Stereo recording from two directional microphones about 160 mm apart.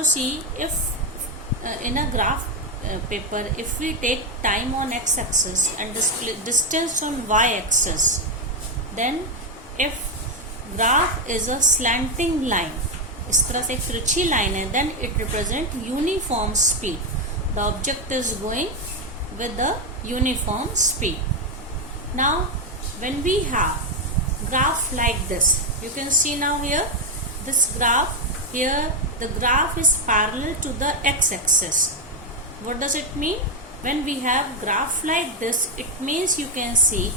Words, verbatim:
See, if uh, in a graph uh, paper, if we take time on x-axis and the distance on y-axis, then if graph is a slanting line, इस तरह से एक तिरछी line है, then it represent uniform speed. The object is going with the uniform speed. Now, when we have graph like this, you can see now here this graph. Here the graph is parallel to the x-axis. What does it mean? When we have graph like this, it means you can see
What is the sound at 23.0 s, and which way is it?
A woman's voice, 55° right (ahead or behind).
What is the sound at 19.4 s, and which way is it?
A woman's voice, 50° right (ahead or behind).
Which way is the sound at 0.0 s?
50° right (ahead or behind).